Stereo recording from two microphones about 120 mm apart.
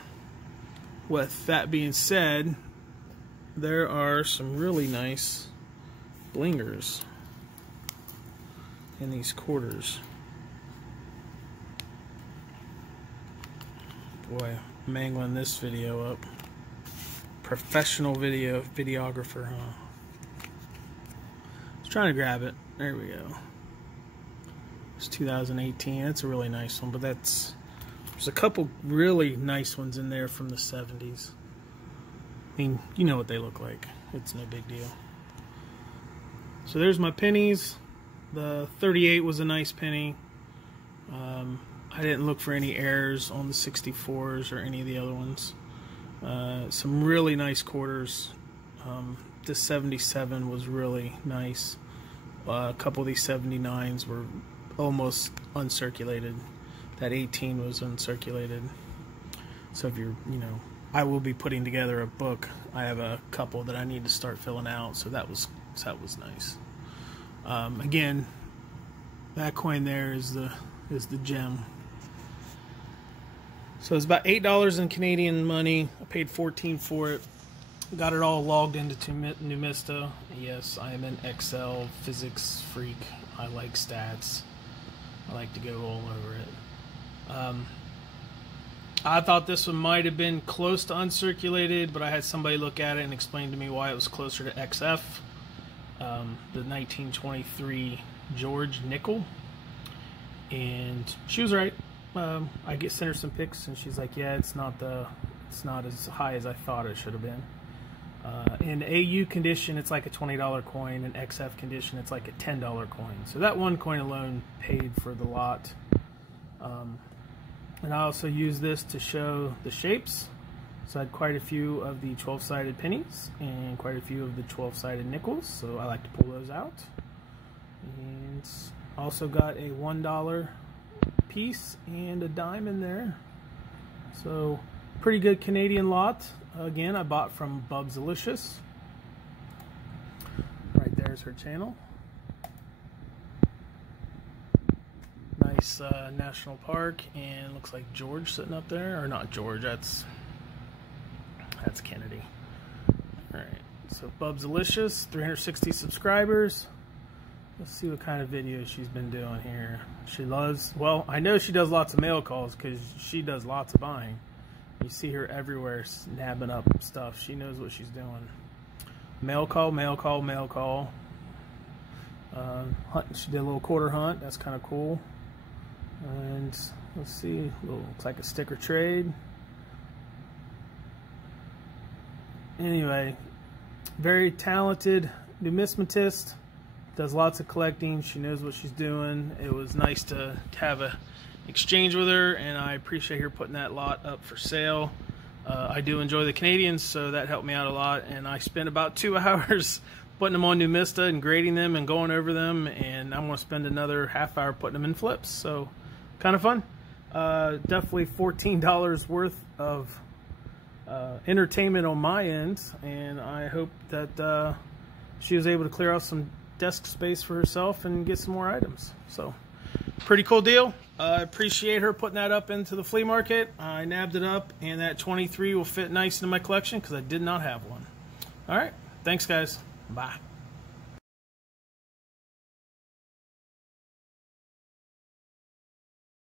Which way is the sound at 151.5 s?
15° left (ahead or behind).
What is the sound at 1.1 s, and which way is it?
Speech, centre (ahead or behind).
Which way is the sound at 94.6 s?
15° left (ahead or behind).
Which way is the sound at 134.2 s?
25° left (ahead or behind).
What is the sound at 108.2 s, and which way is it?
Speech, 20° left (ahead or behind).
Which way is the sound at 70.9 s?
5° right (ahead or behind).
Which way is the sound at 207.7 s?
15° left (ahead or behind).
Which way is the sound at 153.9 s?
15° left (ahead or behind).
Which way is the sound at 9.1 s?
Centre (ahead or behind).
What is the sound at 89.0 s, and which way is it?
Speech, 15° left (ahead or behind).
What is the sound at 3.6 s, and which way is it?
Speech, centre (ahead or behind).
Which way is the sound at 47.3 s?
5° right (ahead or behind).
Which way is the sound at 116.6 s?
25° left (ahead or behind).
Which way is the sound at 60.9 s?
15° right (ahead or behind).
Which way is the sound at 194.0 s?
Centre (ahead or behind).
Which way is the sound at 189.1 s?
20° left (ahead or behind).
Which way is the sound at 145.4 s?
20° left (ahead or behind).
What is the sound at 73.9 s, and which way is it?
Speech, centre (ahead or behind).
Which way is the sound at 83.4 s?
15° left (ahead or behind).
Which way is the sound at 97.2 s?
15° left (ahead or behind).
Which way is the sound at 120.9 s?
25° left (ahead or behind).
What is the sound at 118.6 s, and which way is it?
Speech, 25° left (ahead or behind).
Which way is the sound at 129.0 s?
25° left (ahead or behind).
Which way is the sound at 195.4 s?
15° left (ahead or behind).